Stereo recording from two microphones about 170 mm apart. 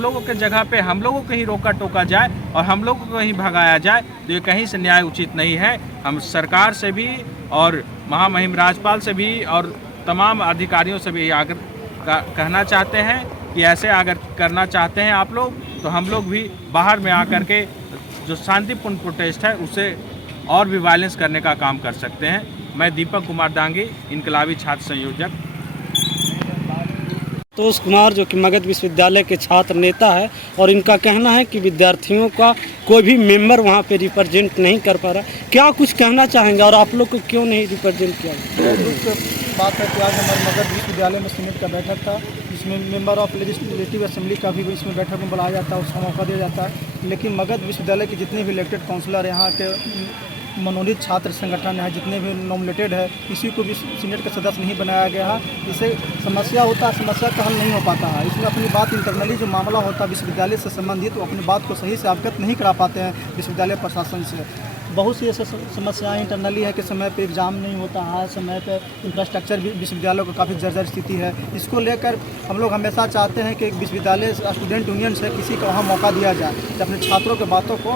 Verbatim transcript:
लोगों के जगह पे हम लोगों को ही रोका टोका जाए और हम लोगों को ही भगाया जाए तो ये कहीं से न्याय उचित नहीं है। हम सरकार से भी और महामहिम राज्यपाल से भी और तमाम अधिकारियों से भी आगे कहना चाहते हैं कि ऐसे अगर करना चाहते हैं आप लोग तो हम लोग भी बाहर में आकर के जो शांतिपूर्ण प्रोटेस्ट है उसे और भी वायलेंस करने का काम कर सकते हैं। मैं दीपक कुमार दांगी, इनकलाबी छात्र संयोजक। तोष कुमार जो कि मगध विश्वविद्यालय के छात्र नेता है और इनका कहना है कि विद्यार्थियों का कोई भी मेंबर वहाँ पे रिप्रेजेंट नहीं कर पा रहा। क्या कुछ कहना चाहेंगे और आप लोग को क्यों नहीं रिप्रेजेंट किया? बात है कि आज हमारे मगध विश्वविद्यालय में सीनेट का बैठक था, जिसमें मेंबर ऑफ लेजिस्लेटिव असेंबली का भी इसमें बैठक में बुलाया जाता है, उसका मौका दिया जाता है। लेकिन मगध विश्वविद्यालय के जितने भी इलेक्टेड काउंसलर यहाँ के मनोनीत छात्र संगठन है, जितने भी नॉमिनेटेड है, किसी को भी सीनेट का सदस्य नहीं बनाया गया है। इससे समस्या होता है, समस्या का हल नहीं हो पाता है। इसमें अपनी बात इंटरनली जो मामला होता है विश्वविद्यालय से संबंधित, वो अपनी बात को सही से अवगत नहीं करा पाते हैं विश्वविद्यालय प्रशासन से। बहुत सी ऐसे समस्याएं इंटरनली है कि समय पे एग्ज़ाम नहीं होता है, समय पे इंफ्रास्ट्रक्चर भी विश्वविद्यालयों का काफ़ी जर्जर स्थिति है। इसको लेकर हम लोग हमेशा चाहते हैं कि विश्वविद्यालय स्टूडेंट यूनियन से किसी को वहाँ मौका दिया जाए कि अपने छात्रों के बातों को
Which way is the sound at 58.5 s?
20° left (ahead or behind).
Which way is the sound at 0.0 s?
25° left (ahead or behind).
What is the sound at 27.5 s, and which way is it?
Speech, 55° left (ahead or behind).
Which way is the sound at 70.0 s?
15° left (ahead or behind).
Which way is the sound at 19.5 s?
25° left (ahead or behind).